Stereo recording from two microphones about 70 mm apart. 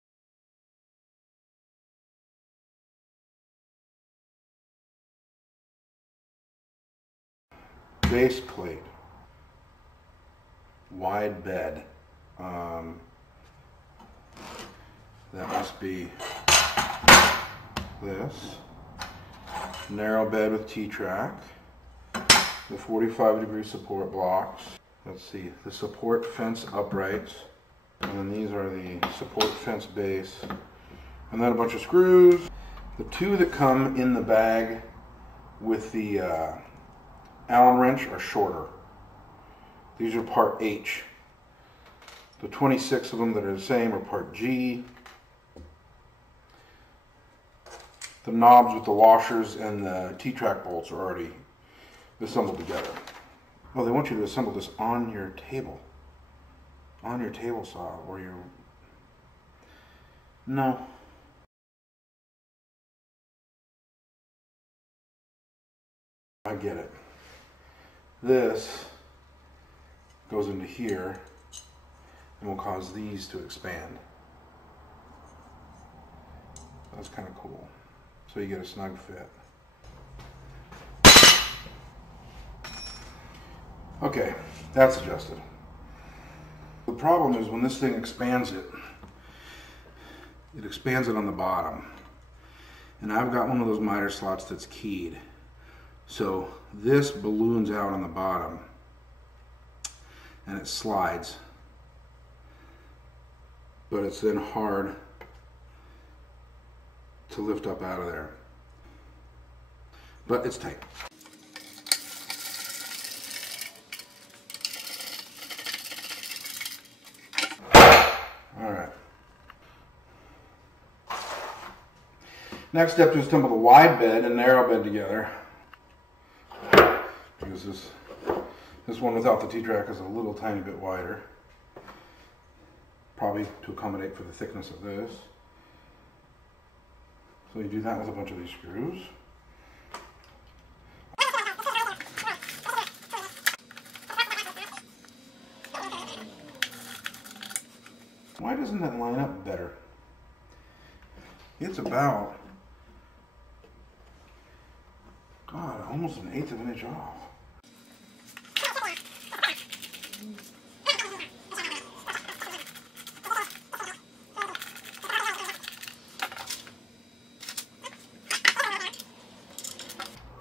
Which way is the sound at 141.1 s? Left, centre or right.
Centre.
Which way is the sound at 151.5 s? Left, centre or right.
Centre.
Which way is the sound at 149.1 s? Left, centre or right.
Left.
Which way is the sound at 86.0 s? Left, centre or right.
Centre.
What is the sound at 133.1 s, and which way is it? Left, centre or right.
Speech, left.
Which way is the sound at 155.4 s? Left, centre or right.
Centre.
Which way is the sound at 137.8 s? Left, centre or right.
Centre.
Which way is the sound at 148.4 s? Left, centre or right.
Left.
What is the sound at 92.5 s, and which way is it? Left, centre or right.
Speech, centre.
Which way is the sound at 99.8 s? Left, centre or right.
Centre.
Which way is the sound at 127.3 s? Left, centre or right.
Centre.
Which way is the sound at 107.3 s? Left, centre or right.
Centre.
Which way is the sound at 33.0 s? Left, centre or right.
Right.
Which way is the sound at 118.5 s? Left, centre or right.
Centre.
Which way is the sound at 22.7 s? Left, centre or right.
Centre.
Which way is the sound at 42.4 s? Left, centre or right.
Centre.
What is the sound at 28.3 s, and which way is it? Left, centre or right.
Speech, centre.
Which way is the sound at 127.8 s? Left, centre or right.
Centre.